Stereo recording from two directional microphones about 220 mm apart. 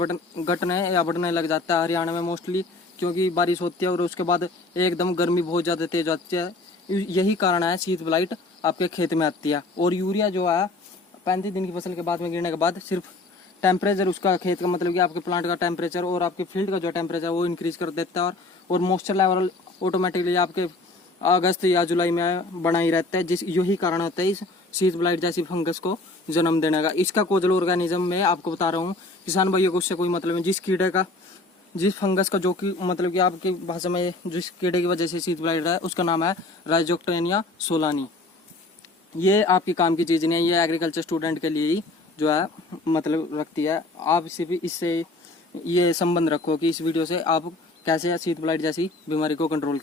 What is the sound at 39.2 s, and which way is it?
Speech, 10° left (ahead or behind).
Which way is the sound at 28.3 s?
25° left (ahead or behind).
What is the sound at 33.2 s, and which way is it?
Speech, 20° left (ahead or behind).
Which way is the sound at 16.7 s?
15° left (ahead or behind).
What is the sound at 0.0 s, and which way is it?
Speech, 15° left (ahead or behind).